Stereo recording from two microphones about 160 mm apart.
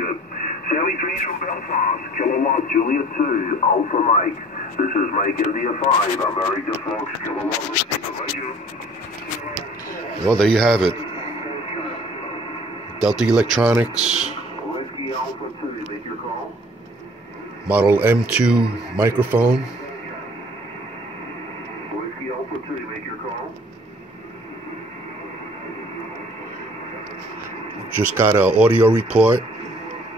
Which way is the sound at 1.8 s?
55° left (ahead or behind).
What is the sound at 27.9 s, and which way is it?
Speech, 15° right (ahead or behind).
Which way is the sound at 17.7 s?
10° right (ahead or behind).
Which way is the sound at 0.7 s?
60° left (ahead or behind).